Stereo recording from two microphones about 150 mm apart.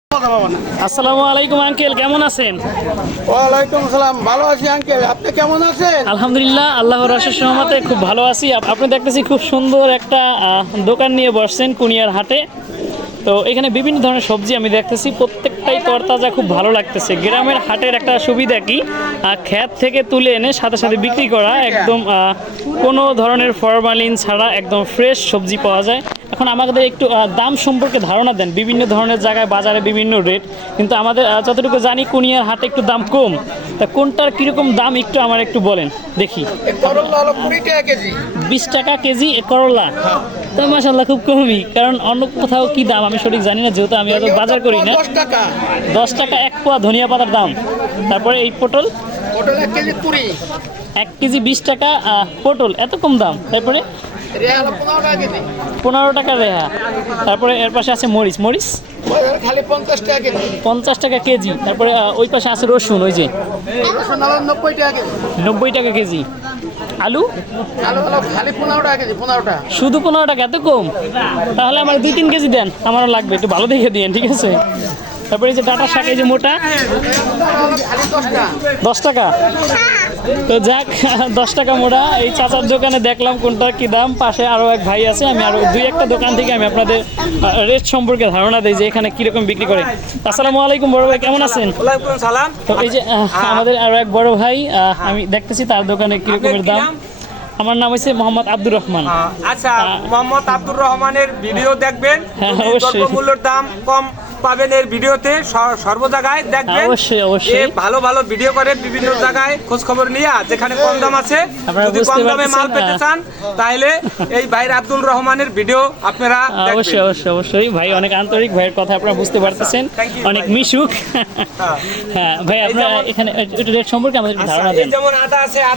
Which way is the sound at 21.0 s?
50° right (ahead or behind).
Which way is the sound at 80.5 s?
40° right (ahead or behind).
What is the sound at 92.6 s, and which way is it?
Speech, 30° right (ahead or behind).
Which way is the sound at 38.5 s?
35° right (ahead or behind).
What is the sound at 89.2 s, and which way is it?
A man's voice, 50° right (ahead or behind).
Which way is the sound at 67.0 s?
30° right (ahead or behind).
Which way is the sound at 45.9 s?
35° right (ahead or behind).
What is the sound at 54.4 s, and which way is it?
Speech, 65° right (ahead or behind).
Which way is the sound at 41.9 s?
45° right (ahead or behind).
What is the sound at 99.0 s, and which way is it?
A man's voice, 10° right (ahead or behind).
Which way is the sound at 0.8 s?
30° right (ahead or behind).